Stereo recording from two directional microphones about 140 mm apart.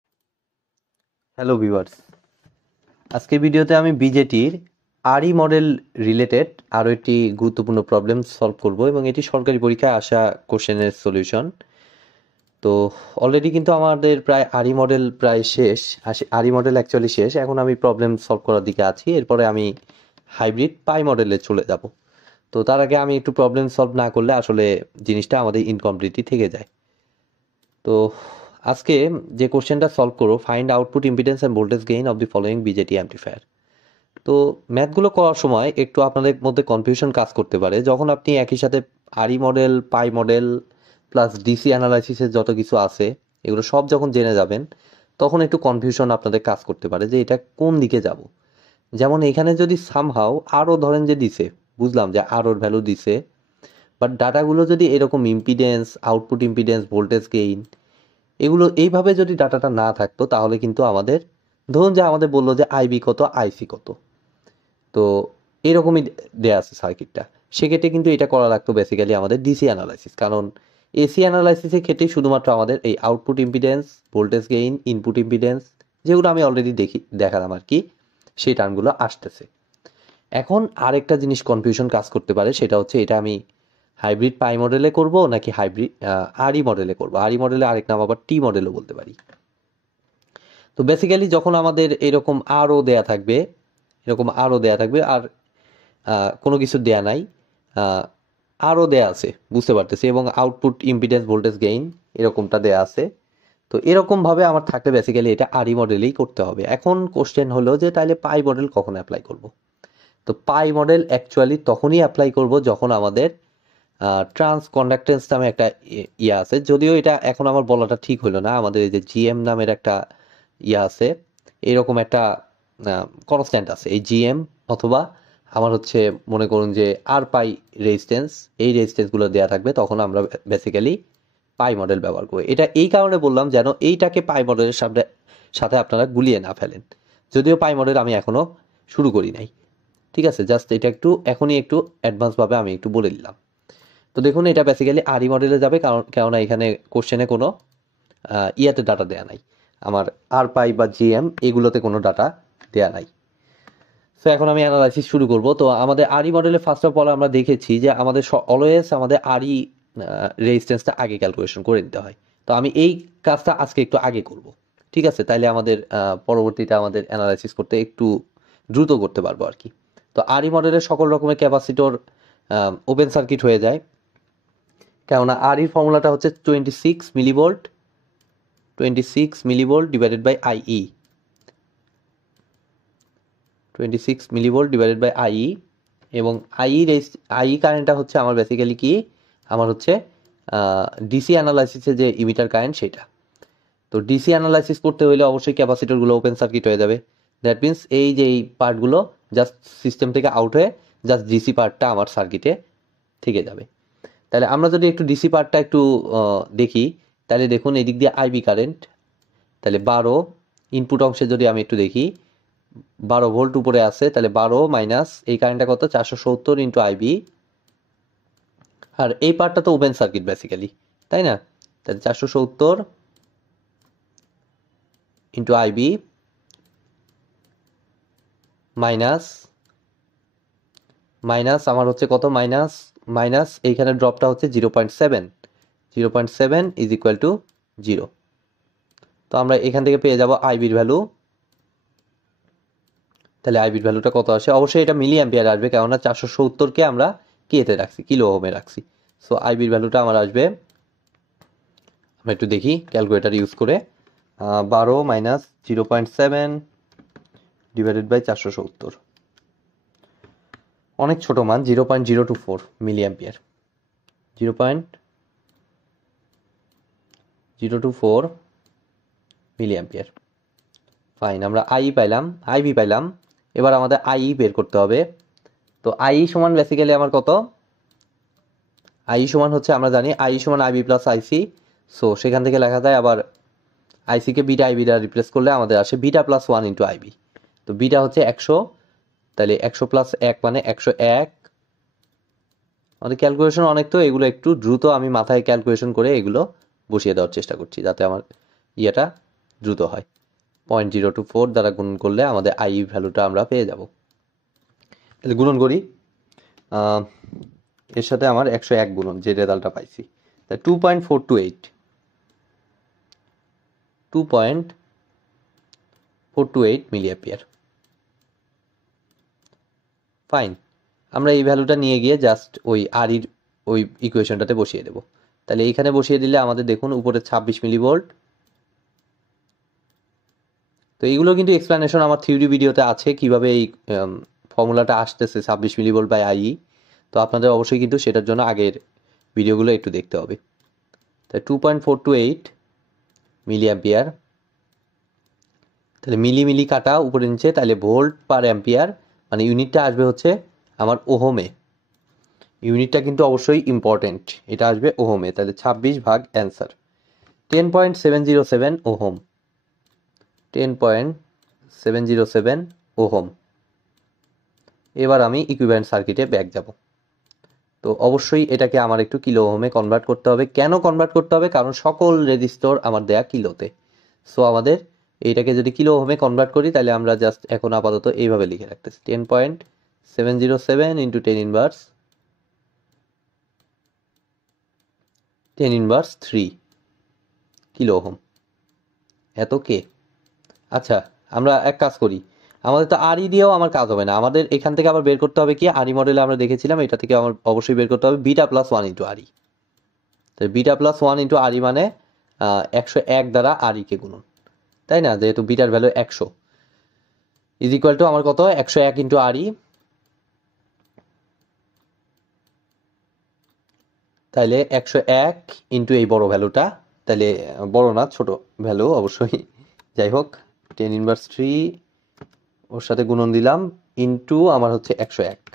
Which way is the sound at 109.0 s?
35° right (ahead or behind).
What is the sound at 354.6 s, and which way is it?
Speech, 25° right (ahead or behind).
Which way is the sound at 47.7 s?
30° right (ahead or behind).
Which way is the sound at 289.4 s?
40° right (ahead or behind).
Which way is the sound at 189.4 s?
30° right (ahead or behind).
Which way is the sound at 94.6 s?
45° right (ahead or behind).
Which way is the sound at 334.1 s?
20° right (ahead or behind).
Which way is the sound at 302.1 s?
35° right (ahead or behind).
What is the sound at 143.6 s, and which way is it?
Speech, 25° right (ahead or behind).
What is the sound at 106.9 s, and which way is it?
Speech, 30° right (ahead or behind).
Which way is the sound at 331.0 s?
30° right (ahead or behind).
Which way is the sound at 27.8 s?
35° right (ahead or behind).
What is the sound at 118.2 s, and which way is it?
Speech, 45° right (ahead or behind).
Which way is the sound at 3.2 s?
10° right (ahead or behind).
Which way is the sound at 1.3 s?
20° right (ahead or behind).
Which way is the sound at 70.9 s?
35° right (ahead or behind).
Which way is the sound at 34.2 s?
40° right (ahead or behind).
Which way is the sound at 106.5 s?
55° right (ahead or behind).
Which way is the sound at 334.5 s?
35° right (ahead or behind).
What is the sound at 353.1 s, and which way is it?
Speech, 15° right (ahead or behind).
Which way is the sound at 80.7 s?
45° right (ahead or behind).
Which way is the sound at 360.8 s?
25° right (ahead or behind).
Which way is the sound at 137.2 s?
35° right (ahead or behind).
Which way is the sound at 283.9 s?
30° right (ahead or behind).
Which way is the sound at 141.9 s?
40° right (ahead or behind).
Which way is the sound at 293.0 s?
35° right (ahead or behind).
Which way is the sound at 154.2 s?
50° right (ahead or behind).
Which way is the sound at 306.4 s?
5° right (ahead or behind).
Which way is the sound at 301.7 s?
20° right (ahead or behind).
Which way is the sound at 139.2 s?
45° right (ahead or behind).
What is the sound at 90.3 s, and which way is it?
Speech, 45° right (ahead or behind).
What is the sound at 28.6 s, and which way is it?
Speech, 45° right (ahead or behind).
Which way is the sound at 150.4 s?
15° right (ahead or behind).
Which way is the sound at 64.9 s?
25° right (ahead or behind).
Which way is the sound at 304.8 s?
55° right (ahead or behind).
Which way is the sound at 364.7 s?
25° right (ahead or behind).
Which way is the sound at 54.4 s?
30° right (ahead or behind).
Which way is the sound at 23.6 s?
35° right (ahead or behind).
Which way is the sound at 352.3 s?
50° right (ahead or behind).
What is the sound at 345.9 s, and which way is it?
Speech, 35° right (ahead or behind).